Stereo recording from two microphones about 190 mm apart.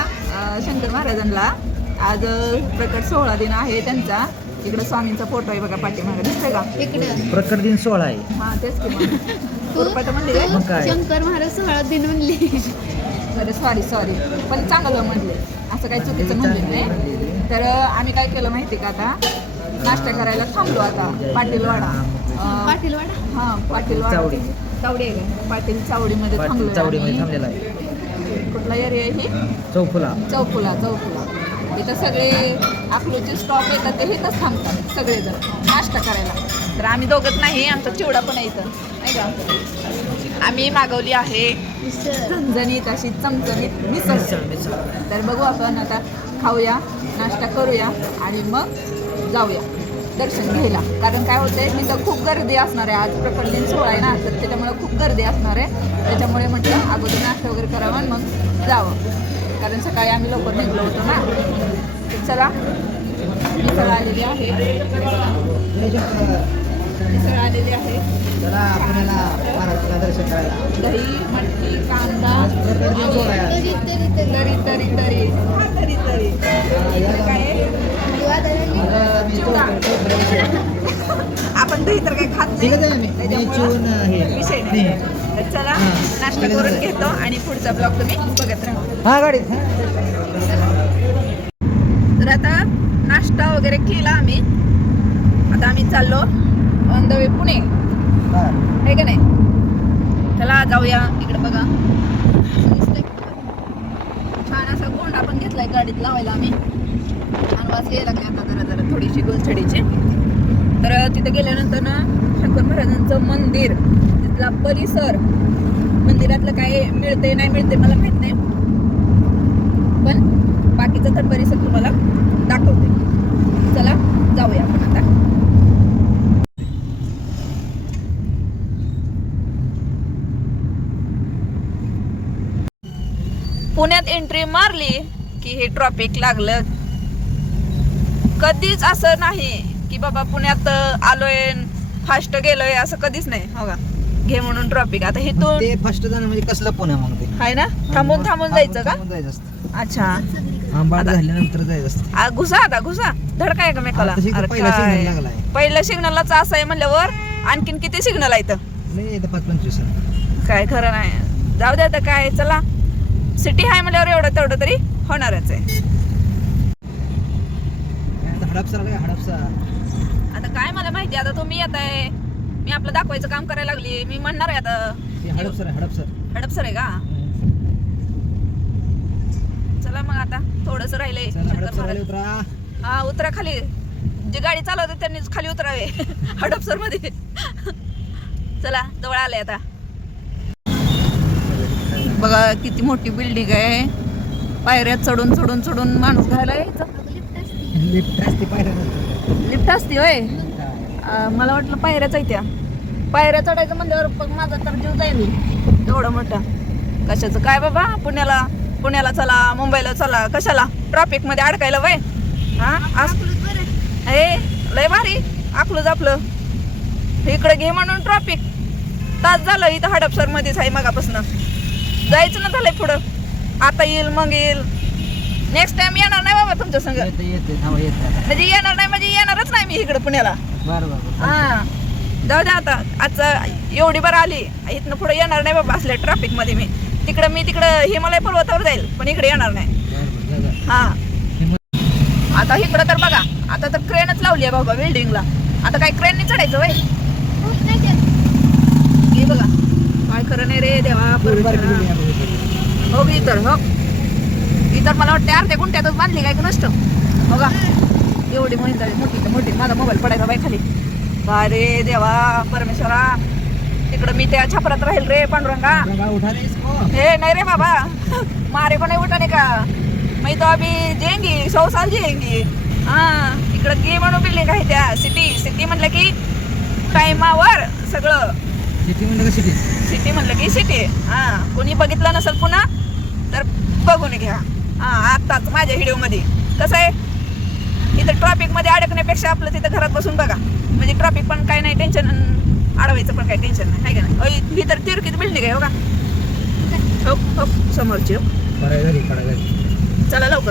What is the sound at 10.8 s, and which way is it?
A woman's voice, 50° left (ahead or behind).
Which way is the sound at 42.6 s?
20° right (ahead or behind).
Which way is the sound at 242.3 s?
Centre (ahead or behind).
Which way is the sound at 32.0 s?
25° right (ahead or behind).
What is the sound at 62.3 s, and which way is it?
Speech, 15° right (ahead or behind).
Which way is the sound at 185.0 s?
Centre (ahead or behind).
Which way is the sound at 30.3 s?
20° right (ahead or behind).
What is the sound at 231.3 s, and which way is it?
Vehicle, 20° right (ahead or behind).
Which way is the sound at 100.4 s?
5° right (ahead or behind).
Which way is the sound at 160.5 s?
10° right (ahead or behind).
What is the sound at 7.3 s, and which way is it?
Speech, 10° left (ahead or behind).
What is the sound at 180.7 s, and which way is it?
Speech, 5° right (ahead or behind).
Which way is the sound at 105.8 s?
25° left (ahead or behind).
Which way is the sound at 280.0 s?
5° right (ahead or behind).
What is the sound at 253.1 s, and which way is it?
Speech, 5° right (ahead or behind).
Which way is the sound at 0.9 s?
20° right (ahead or behind).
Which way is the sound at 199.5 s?
15° left (ahead or behind).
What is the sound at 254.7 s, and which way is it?
Speech, 5° right (ahead or behind).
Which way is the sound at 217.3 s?
5° right (ahead or behind).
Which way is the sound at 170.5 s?
5° right (ahead or behind).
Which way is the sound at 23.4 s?
20° right (ahead or behind).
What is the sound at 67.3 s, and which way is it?
Speech, 40° right (ahead or behind).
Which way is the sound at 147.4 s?
Centre (ahead or behind).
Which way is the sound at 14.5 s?
25° right (ahead or behind).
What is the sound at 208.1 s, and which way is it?
Speech, 5° right (ahead or behind).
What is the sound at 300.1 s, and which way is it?
Speech, centre (ahead or behind).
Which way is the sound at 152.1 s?
5° right (ahead or behind).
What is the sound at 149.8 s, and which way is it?
Speech, 15° right (ahead or behind).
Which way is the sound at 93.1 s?
10° right (ahead or behind).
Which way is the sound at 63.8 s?
20° right (ahead or behind).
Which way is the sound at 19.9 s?
20° right (ahead or behind).